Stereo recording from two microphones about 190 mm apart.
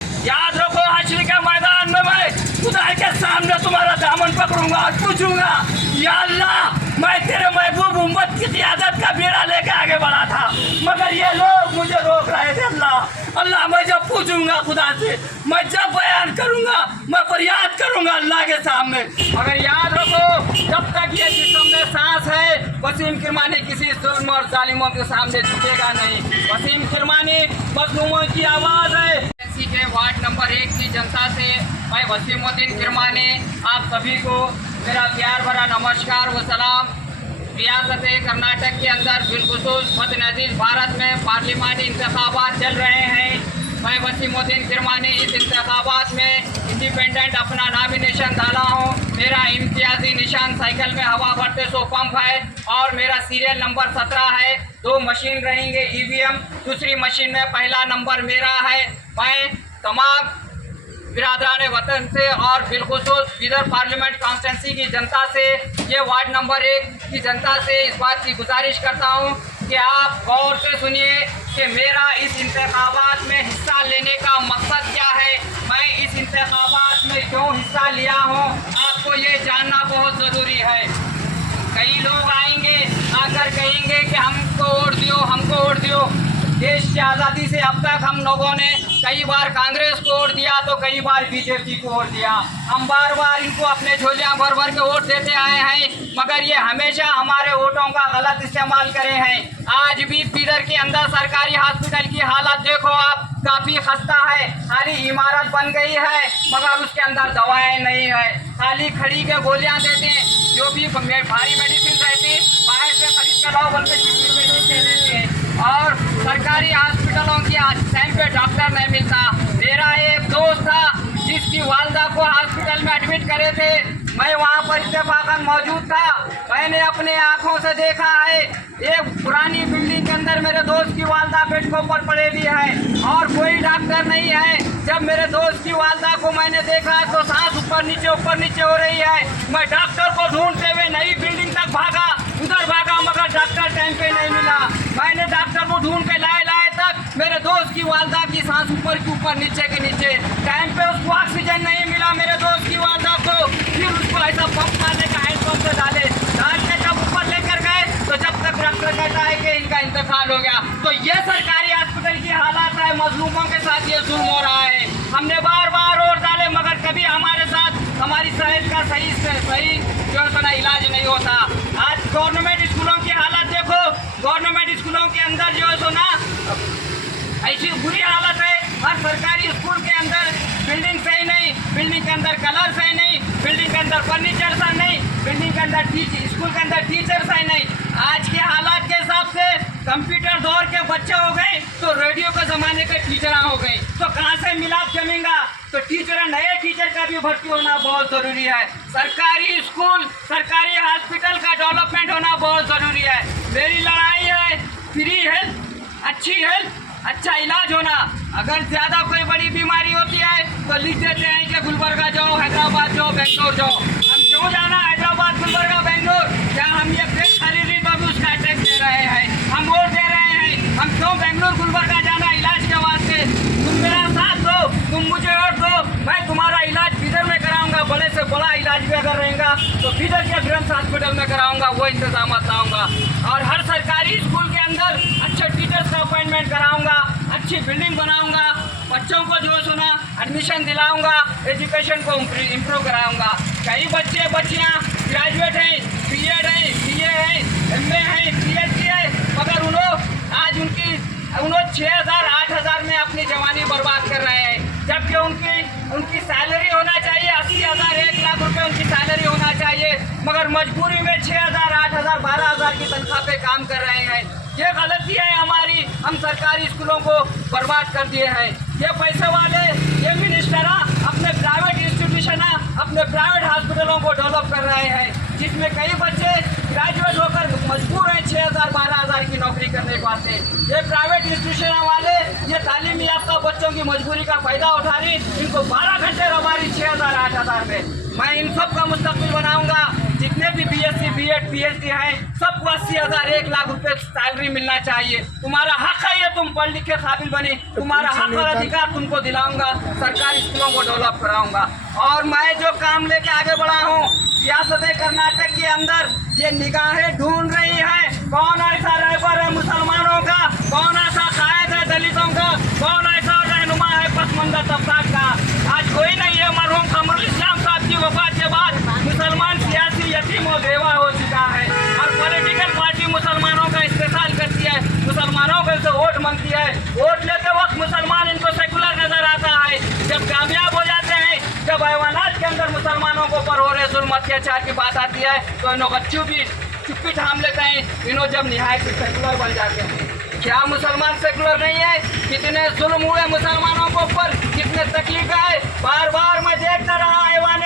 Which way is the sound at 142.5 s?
5° right (ahead or behind).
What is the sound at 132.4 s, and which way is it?
A man's voice, 5° right (ahead or behind).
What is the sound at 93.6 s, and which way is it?
Speech, centre (ahead or behind).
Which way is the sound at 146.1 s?
10° right (ahead or behind).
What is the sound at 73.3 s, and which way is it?
Speech, 40° left (ahead or behind).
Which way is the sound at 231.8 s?
5° right (ahead or behind).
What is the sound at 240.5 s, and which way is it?
A man's voice, 5° right (ahead or behind).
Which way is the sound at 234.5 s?
20° left (ahead or behind).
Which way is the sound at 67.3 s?
20° left (ahead or behind).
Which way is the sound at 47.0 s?
Centre (ahead or behind).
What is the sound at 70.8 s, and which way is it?
A man's voice, 65° left (ahead or behind).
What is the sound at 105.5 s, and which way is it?
Speech, 5° right (ahead or behind).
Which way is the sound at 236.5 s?
10° left (ahead or behind).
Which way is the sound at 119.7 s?
5° right (ahead or behind).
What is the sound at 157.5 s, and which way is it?
Vehicle, 5° right (ahead or behind).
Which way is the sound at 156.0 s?
10° right (ahead or behind).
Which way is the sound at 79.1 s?
55° right (ahead or behind).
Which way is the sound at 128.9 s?
5° right (ahead or behind).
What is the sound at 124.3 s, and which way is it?
A man's voice, 10° right (ahead or behind).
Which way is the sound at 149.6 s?
5° right (ahead or behind).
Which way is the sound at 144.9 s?
10° right (ahead or behind).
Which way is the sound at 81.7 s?
55° right (ahead or behind).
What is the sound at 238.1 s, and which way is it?
A man's voice, 65° left (ahead or behind).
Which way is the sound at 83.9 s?
Centre (ahead or behind).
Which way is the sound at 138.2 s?
Centre (ahead or behind).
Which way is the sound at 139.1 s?
Centre (ahead or behind).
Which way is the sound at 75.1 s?
50° left (ahead or behind).